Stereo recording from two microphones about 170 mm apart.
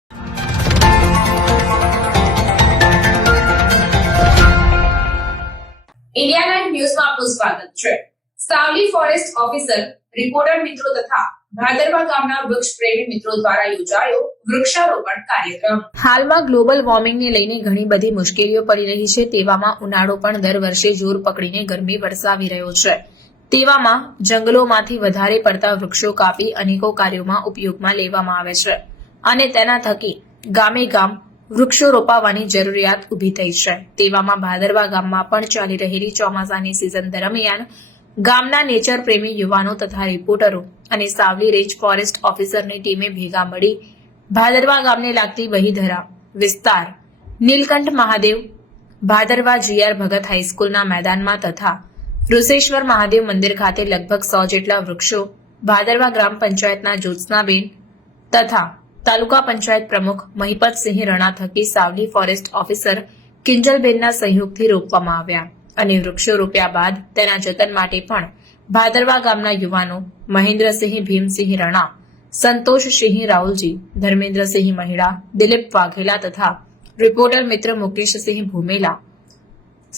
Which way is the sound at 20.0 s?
20° left (ahead or behind).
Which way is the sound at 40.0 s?
20° left (ahead or behind).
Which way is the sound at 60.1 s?
15° left (ahead or behind).